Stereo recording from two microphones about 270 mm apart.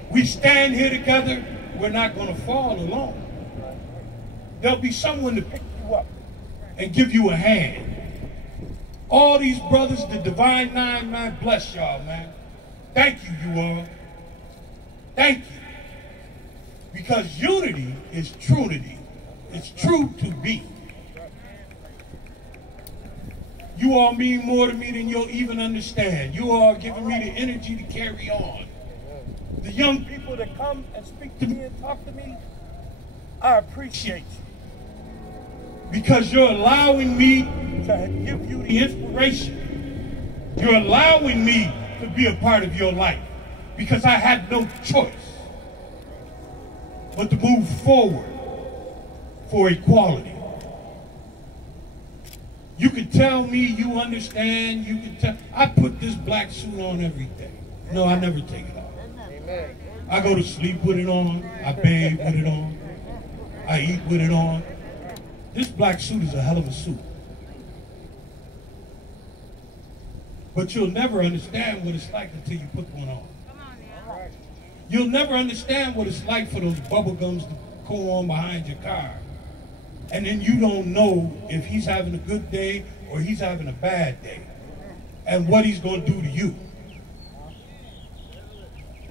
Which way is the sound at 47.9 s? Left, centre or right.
Left.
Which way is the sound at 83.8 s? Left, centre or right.
Left.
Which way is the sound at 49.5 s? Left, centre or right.
Left.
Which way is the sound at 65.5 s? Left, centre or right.
Left.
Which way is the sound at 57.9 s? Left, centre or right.
Left.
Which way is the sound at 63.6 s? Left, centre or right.
Left.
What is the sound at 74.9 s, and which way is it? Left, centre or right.
A man's voice, left.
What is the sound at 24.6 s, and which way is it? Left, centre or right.
A man's voice, left.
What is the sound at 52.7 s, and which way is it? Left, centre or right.
A man's voice, left.